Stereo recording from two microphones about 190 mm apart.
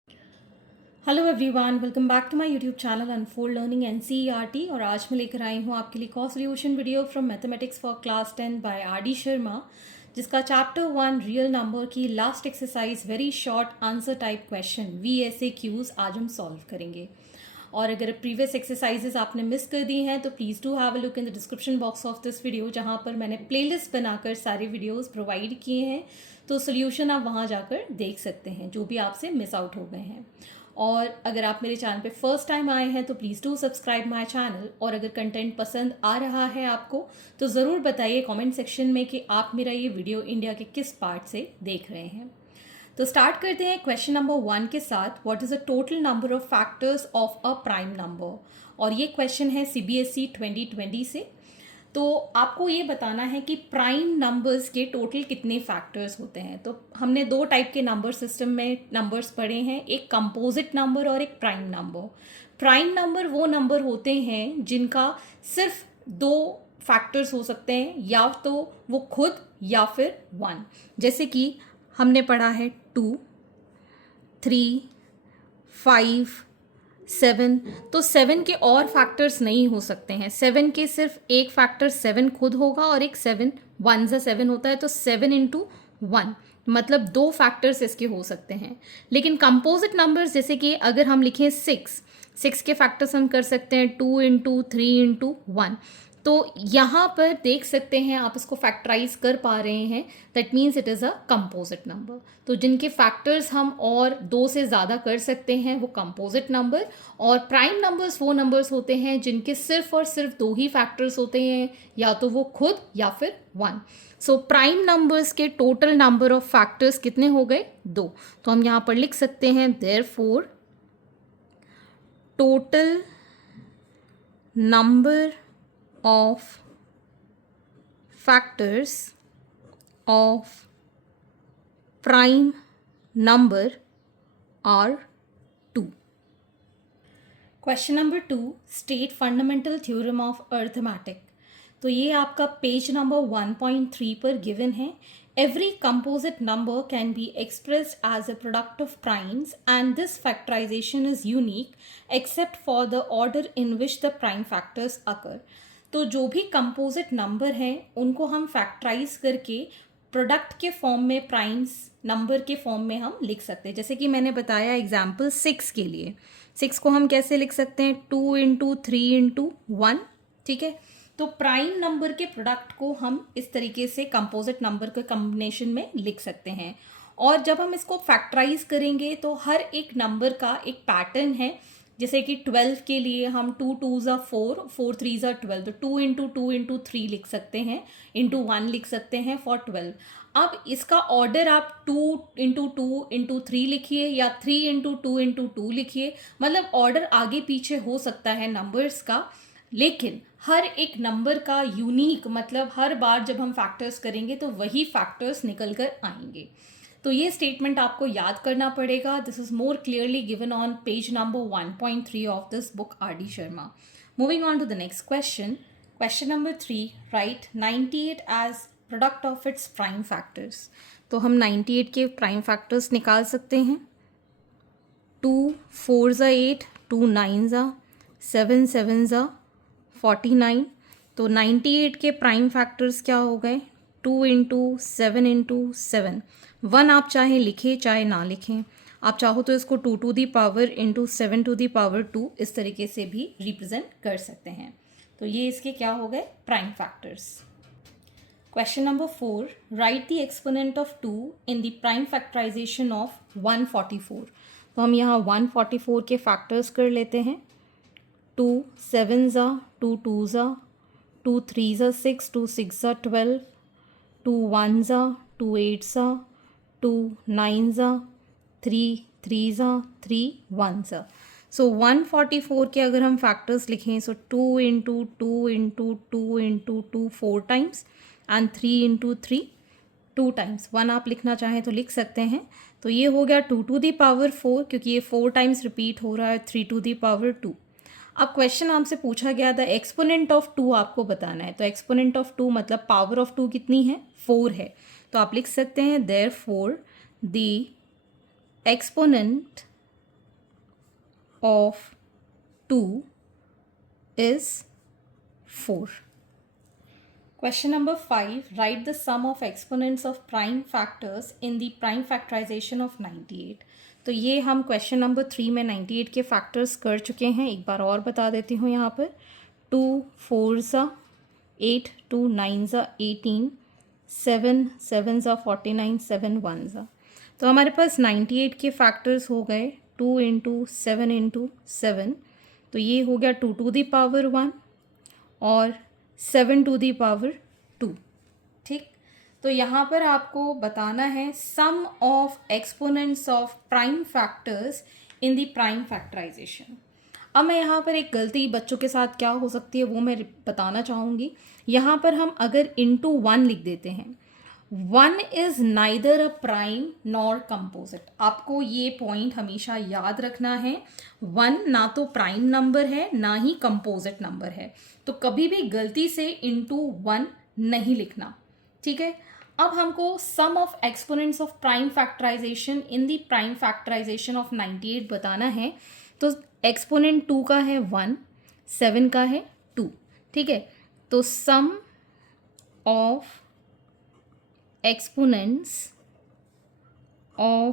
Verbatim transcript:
Hello everyone, welcome back to my YouTube channel unfold learning NCERT. और आज मैं लेकर आई हूँ आपके लिए cost relation video from mathematics for class ten by R D Sharma, जिसका चैप्टर वन रियल नंबर की last exercise very short answer type question V S A cues आज हम सॉल्व करेंगे। और अगर प्रीवियस एक्सरसाइजेज आपने मिस कर दी हैं तो please do have a look in the description box of this video, जहाँ पर मैंने प्लेलिस्ट बनाकर सारे वीडियोस प्रोवाइड किए हैं, तो सोल्यूशन आप वहाँ जाकर देख सकते हैं जो भी आपसे मिस आउट हो गए हैं। और अगर आप मेरे चैनल पे फर्स्ट टाइम आए हैं तो please do subscribe my channel. और अगर कंटेंट पसंद आ रहा है आपको तो ज़रूर बताइए कमेंट सेक्शन में कि आप मेरा ये वीडियो इंडिया के किस पार्ट से देख रहे हैं। तो स्टार्ट करते हैं क्वेश्चन नंबर वन के साथ। What is the total number of factors of a prime number. और ये क्वेश्चन है C B S E twenty twenty से। तो आपको ये बताना है कि प्राइम नंबर्स के टोटल कितने फैक्टर्स होते हैं। तो हमने दो टाइप के नंबर सिस्टम में नंबर्स पढ़े हैं, एक कंपोजिट नंबर और एक प्राइम नंबर। प्राइम नंबर वो नंबर होते हैं जिनका सिर्फ दो फैक्टर्स हो सकते हैं, या तो वो खुद या फिर वन। जैसे कि हमने पढ़ा है टू, थ्री, फाइव, सेवन। तो सेवन के और फैक्टर्स नहीं हो सकते हैं। सेवन के सिर्फ एक फैक्टर सेवन खुद होगा और एक सेवन वन ज़ा सेवन होता है, तो सेवन इंटू वन मतलब दो फैक्टर्स इसके हो सकते हैं। लेकिन कंपोजिट नंबर्स जैसे कि अगर हम लिखें सिक्स, सिक्स के फैक्टर्स हम कर सकते हैं two into three into one. तो यहाँ पर देख सकते हैं आप इसको फैक्टराइज कर पा रहे हैं, that means it is a composite number. तो जिनके फैक्टर्स हम और दो से ज़्यादा कर सकते हैं वो कंपोजिट नंबर। और प्राइम नंबर्स वो नंबर्स होते हैं जिनके सिर्फ और सिर्फ दो ही फैक्टर्स होते हैं, या तो वो खुद या फिर वन। सो प्राइम नंबर्स के टोटल नंबर ऑफ फैक्टर्स कितने हो गए? दो। तो हम यहाँ पर लिख सकते हैं therefore total number of factors of prime number are two. Question number two, state fundamental theorem of arithmetic. तो ये आपका page number one point three पर गिवन है। Every composite number can be expressed as a product of primes, and this factorization is unique except for the order in which the prime factors occur. तो जो भी composite number हैं उनको हम factorise करके product के form में, primes number के फॉर्म में हम लिख सकते हैं। जैसे कि मैंने बताया एग्जाम्पल सिक्स के लिए, सिक्स को हम कैसे लिख सकते हैं? Two into three into one. ठीक है, तो प्राइम नंबर के प्रोडक्ट को हम इस तरीके से कंपोजिट नंबर के कॉम्बिनेशन में लिख सकते हैं। और जब हम इसको फैक्टराइज करेंगे तो हर एक नंबर का एक पैटर्न है। जैसे कि ट्वेल्व के लिए हम टू टू ज़ा फोर, फोर थ्री ज़ा ट्वेल्व, तो two into two into three लिख सकते हैं, इंटू वन लिख सकते हैं फॉर ट्वेल्व। अब इसका ऑर्डर आप two into two into three लिखिए या three into two into two लिखिए, मतलब ऑर्डर आगे पीछे हो सकता है नंबर्स का, लेकिन हर एक नंबर का यूनिक मतलब हर बार जब हम फैक्टर्स करेंगे तो वही फैक्टर्स निकल कर आएंगे। तो ये स्टेटमेंट आपको याद करना पड़ेगा. This is more clearly given on page number one point three of this book R D Sharma. Moving on to the next question. Question number three, write ninety-eight as product of its prime factors. तो हम ninety-eight के prime factors निकाल सकते हैं. two fours are eight, two nines are, seven sevens are forty-nine. तो ninety-eight के prime factors क्या हो गए? two into seven into seven. One आप चाहे लिखें चाहे ना लिखें. आप चाहो तो इसको two to the power into seven to the power two इस तरीके से भी represent कर सकते हैं. तो ये इसके क्या हो गए? Prime factors. Question number four. Right the exponent of to in the prime factorization of one forty-four. तो हम यहाँ one forty-four के फैक्टर्स कर लेते हैं. To sevens uh, to twos uh, to threes uh six, to six uh twelve, to ones uh, to एट्स uh, to nines uh, three threes uh, three ones uh. So one forty-four के अगर हम factors लिखें सो two into two into two into two four times and three into three two times. One आप लिखना चाहें तो लिख सकते हैं. तो ये हो गया to to the power four क्योंकि ये फोर टाइम्स रिपीट हो रहा है. Three to the power to. अब क्वेश्चन आपसे पूछा गया था एक्सपोनेंट ऑफ टू आपको बताना है. तो एक्सपोनेंट ऑफ टू मतलब पावर ऑफ टू कितनी है? फोर है. तो आप लिख सकते हैं therefore the exponent of two is four. Question number five. Write the sum of exponents of prime factors in the prime factorization of ninety-eight. तो ये हम क्वेश्चन नंबर थ्री में ninety-eight के फैक्टर्स कर चुके हैं. एक बार और बता देती हूँ यहाँ पर. To force uh eight, to nines uh eighteen, seven sevens uh forty nine, seven ones आ. तो हमारे पास ninety-eight के फैक्टर्स हो गए two into seven into seven. तो ये हो गया to to the power one और seven to the power to. ठीक. तो यहाँ पर आपको बताना है सम of exponents of prime factors in the prime factorisation. अब मैं यहाँ पर एक गलती बच्चों के साथ क्या हो सकती है वो मैं बताना चाहूँगी. यहाँ पर हम अगर इंटू वन लिख देते हैं. One is neither a prime nor composite. आपको ये पॉइंट हमेशा याद रखना है. वन ना तो प्राइम नंबर है ना ही कंपोजिट नंबर है. तो कभी भी गलती से इंटू वन नहीं लिखना. ठीक है. अब हमको सम of exponents of prime factorisation in the prime factorization of ninety-eight बताना है. तो एक्सपोनेंट टू का है वन, सेवन का है टू. ठीक है. तो सम ऑफ exponents of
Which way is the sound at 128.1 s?
60° right (ahead or behind).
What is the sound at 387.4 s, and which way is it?
Speech, 45° right (ahead or behind).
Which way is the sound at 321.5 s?
40° right (ahead or behind).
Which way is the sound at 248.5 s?
35° right (ahead or behind).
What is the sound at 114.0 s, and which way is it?
A woman's voice, 50° right (ahead or behind).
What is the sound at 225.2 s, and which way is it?
Speech, 55° right (ahead or behind).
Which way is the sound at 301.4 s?
45° right (ahead or behind).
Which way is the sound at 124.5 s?
65° right (ahead or behind).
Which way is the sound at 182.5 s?
40° right (ahead or behind).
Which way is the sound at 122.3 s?
60° right (ahead or behind).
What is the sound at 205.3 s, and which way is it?
A woman's voice, 40° right (ahead or behind).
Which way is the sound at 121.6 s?
60° right (ahead or behind).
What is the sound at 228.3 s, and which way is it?
A woman's voice, 55° right (ahead or behind).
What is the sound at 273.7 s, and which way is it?
A woman's voice, 50° right (ahead or behind).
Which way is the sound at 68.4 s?
40° right (ahead or behind).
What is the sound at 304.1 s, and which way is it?
A woman's voice, 45° right (ahead or behind).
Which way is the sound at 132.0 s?
60° right (ahead or behind).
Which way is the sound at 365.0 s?
50° right (ahead or behind).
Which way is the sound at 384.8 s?
45° right (ahead or behind).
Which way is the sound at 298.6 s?
50° right (ahead or behind).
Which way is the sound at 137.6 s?
40° right (ahead or behind).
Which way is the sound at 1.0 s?
40° right (ahead or behind).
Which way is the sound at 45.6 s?
45° right (ahead or behind).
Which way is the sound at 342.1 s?
45° right (ahead or behind).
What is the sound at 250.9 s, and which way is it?
A woman's voice, 30° right (ahead or behind).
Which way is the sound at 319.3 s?
40° right (ahead or behind).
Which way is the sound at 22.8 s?
40° right (ahead or behind).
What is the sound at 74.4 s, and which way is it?
A woman's voice, 60° right (ahead or behind).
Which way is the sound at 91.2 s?
60° right (ahead or behind).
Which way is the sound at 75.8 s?
60° right (ahead or behind).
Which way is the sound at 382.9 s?
45° right (ahead or behind).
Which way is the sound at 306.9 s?
35° right (ahead or behind).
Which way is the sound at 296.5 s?
50° right (ahead or behind).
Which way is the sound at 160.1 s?
40° right (ahead or behind).